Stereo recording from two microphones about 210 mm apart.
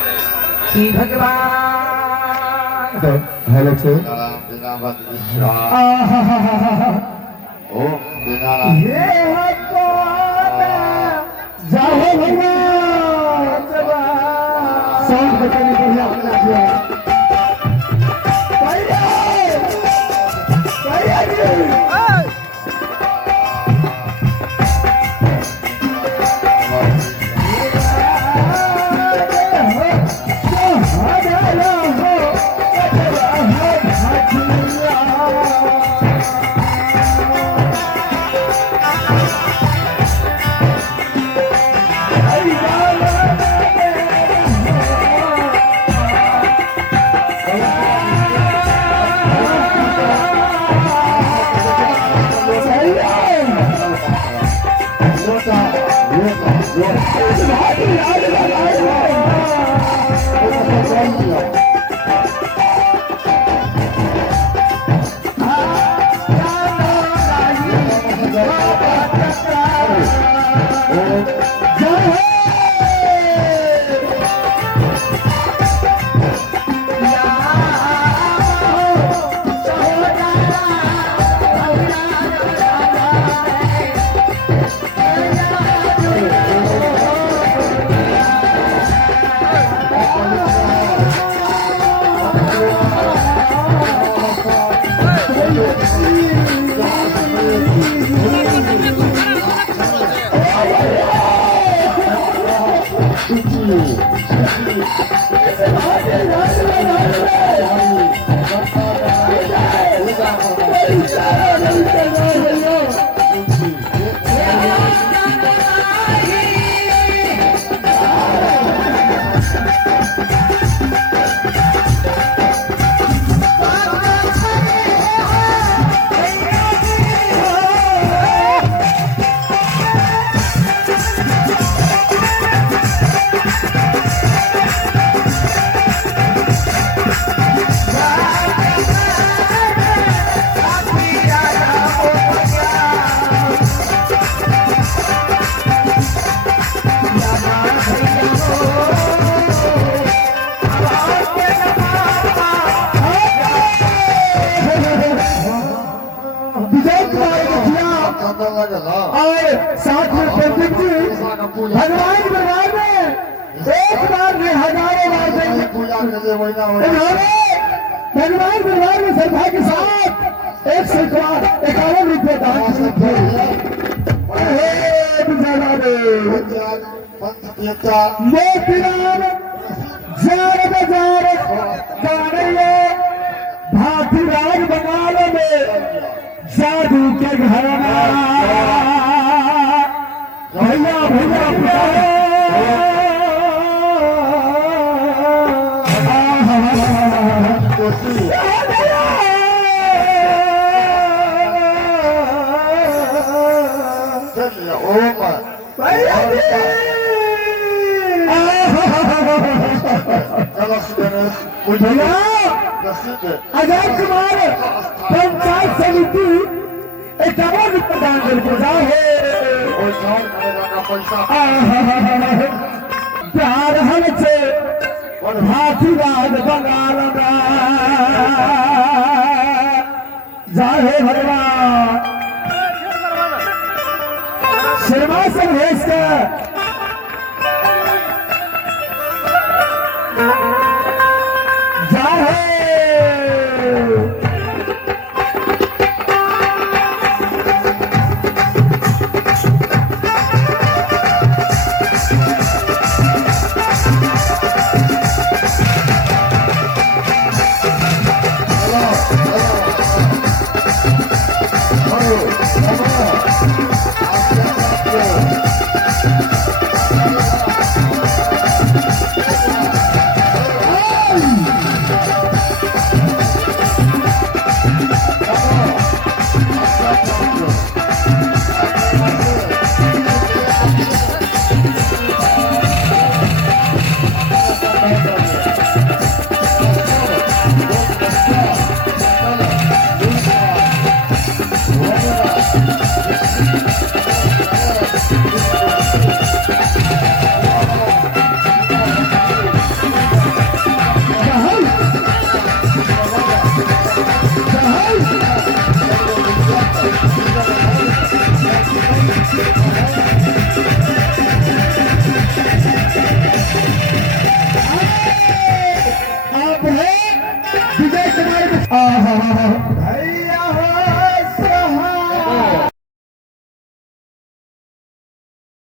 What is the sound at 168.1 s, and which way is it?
A man's voice, 15° left (ahead or behind).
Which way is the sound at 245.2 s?
Centre (ahead or behind).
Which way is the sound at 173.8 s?
15° left (ahead or behind).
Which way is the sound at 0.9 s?
15° left (ahead or behind).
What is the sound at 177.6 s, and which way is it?
A man's voice, 15° left (ahead or behind).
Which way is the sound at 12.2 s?
15° left (ahead or behind).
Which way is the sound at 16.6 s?
15° left (ahead or behind).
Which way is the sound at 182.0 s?
15° left (ahead or behind).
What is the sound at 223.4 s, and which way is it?
Music, 10° left (ahead or behind).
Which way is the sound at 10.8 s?
15° left (ahead or behind).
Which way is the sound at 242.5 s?
10° right (ahead or behind).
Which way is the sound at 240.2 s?
10° right (ahead or behind).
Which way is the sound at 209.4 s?
15° left (ahead or behind).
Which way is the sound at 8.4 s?
15° left (ahead or behind).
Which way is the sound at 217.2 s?
10° left (ahead or behind).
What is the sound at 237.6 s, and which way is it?
Music, 10° left (ahead or behind).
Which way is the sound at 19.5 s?
15° left (ahead or behind).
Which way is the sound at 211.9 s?
15° left (ahead or behind).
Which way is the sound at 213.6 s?
15° left (ahead or behind).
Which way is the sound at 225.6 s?
10° left (ahead or behind).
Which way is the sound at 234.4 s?
10° left (ahead or behind).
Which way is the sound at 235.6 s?
10° left (ahead or behind).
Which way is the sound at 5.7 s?
15° left (ahead or behind).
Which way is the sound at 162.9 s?
15° left (ahead or behind).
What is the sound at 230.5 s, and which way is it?
A man's voice, 10° left (ahead or behind).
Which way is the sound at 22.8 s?
15° left (ahead or behind).